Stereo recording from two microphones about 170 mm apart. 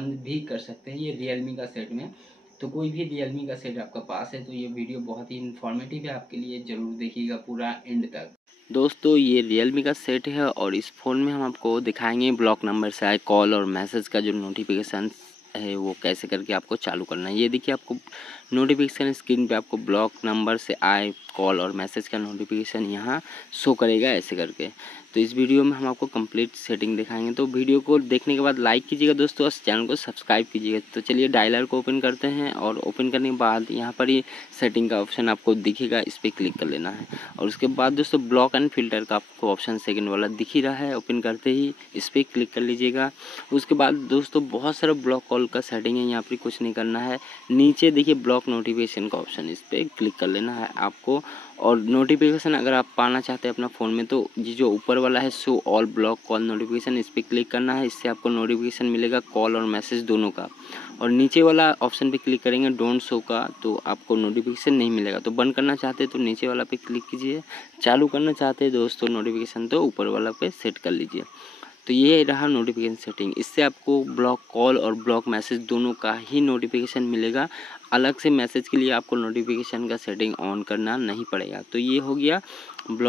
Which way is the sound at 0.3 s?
5° right (ahead or behind).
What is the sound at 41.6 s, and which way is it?
Speech, 5° left (ahead or behind).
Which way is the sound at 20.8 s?
10° left (ahead or behind).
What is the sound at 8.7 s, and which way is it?
Speech, 10° left (ahead or behind).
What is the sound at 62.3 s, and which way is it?
Speech, 10° left (ahead or behind).